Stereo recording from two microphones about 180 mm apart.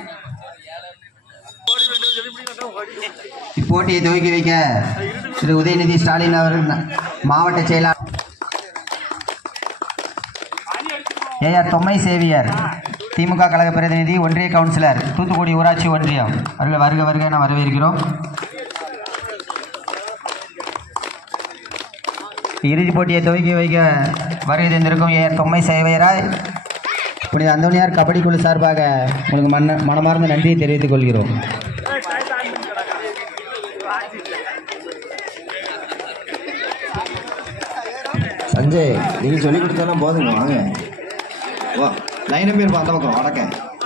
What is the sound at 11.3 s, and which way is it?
Speech, 40° left (ahead or behind).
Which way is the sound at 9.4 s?
40° left (ahead or behind).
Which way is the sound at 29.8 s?
85° right.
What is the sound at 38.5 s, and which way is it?
Music, 55° right (ahead or behind).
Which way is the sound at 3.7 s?
85° right.